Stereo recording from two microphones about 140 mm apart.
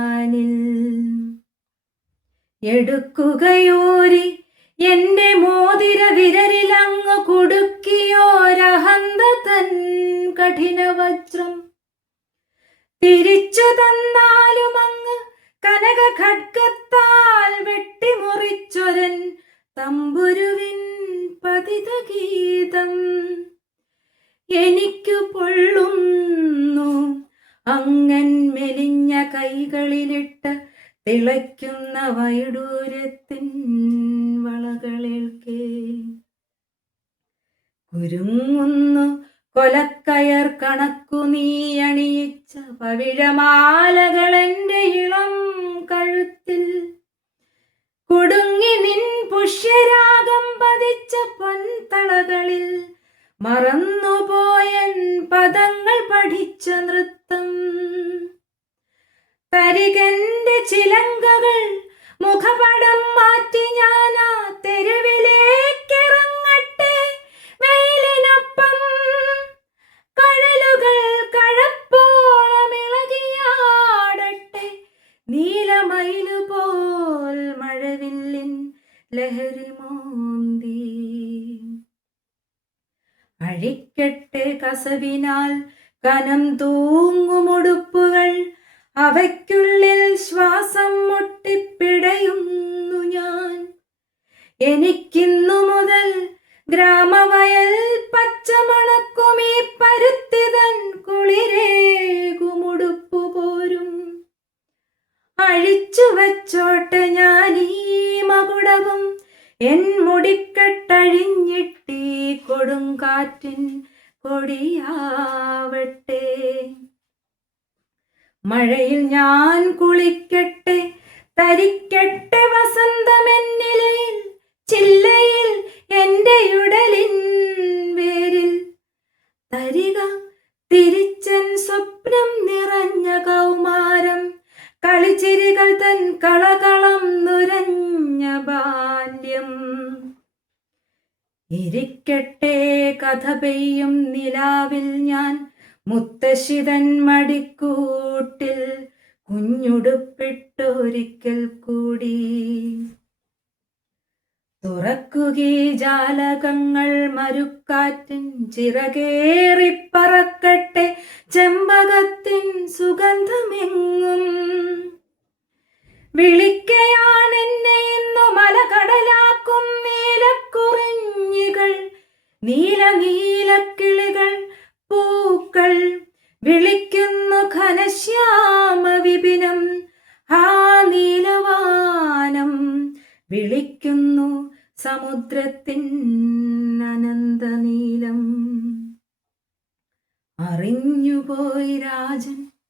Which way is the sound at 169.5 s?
40° right (ahead or behind).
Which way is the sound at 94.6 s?
30° right (ahead or behind).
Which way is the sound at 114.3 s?
30° right (ahead or behind).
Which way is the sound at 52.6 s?
25° right (ahead or behind).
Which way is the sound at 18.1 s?
30° right (ahead or behind).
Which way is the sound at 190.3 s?
35° right (ahead or behind).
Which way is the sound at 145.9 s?
25° right (ahead or behind).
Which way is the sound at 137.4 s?
40° right (ahead or behind).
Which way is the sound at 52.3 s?
40° right (ahead or behind).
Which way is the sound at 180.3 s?
30° right (ahead or behind).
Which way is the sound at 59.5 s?
25° right (ahead or behind).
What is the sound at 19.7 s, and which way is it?
Singing, 25° right (ahead or behind).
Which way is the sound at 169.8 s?
25° right (ahead or behind).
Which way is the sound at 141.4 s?
25° right (ahead or behind).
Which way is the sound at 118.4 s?
30° right (ahead or behind).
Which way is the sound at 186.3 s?
30° right (ahead or behind).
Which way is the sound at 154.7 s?
30° right (ahead or behind).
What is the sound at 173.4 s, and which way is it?
Female singing, 30° right (ahead or behind).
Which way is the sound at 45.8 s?
30° right (ahead or behind).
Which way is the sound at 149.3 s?
30° right (ahead or behind).